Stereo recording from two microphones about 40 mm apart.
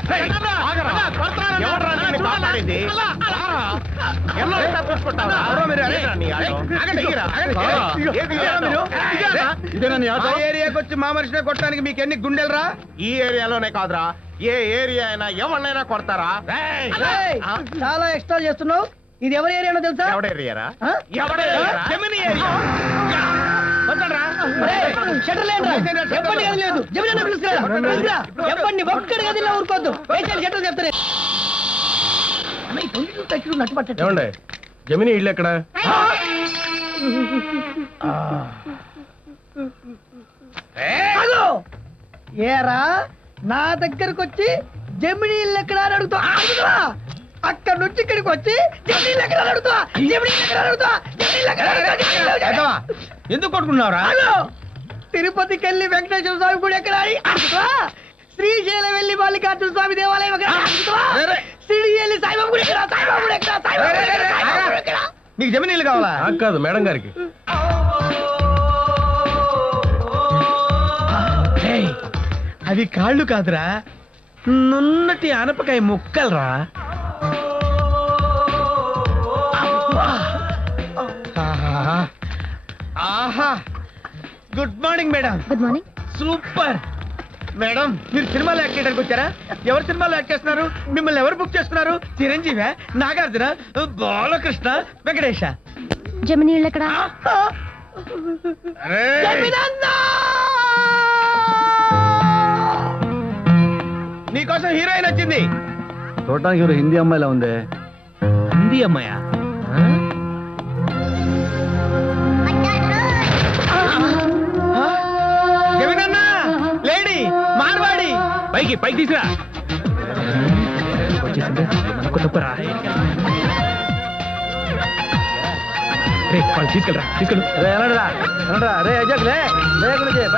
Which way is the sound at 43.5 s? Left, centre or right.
Right.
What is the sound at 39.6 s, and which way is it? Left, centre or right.
Speech, right.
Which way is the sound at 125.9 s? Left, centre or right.
Right.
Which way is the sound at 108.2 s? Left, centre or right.
Right.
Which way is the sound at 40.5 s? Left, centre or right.
Right.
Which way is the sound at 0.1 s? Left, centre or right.
Right.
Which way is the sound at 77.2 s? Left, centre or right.
Right.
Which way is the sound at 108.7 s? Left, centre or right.
Right.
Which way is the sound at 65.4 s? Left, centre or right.
Right.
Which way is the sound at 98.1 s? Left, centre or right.
Right.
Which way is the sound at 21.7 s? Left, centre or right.
Right.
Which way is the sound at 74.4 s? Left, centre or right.
Right.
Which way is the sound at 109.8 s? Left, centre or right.
Right.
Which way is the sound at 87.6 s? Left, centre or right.
Right.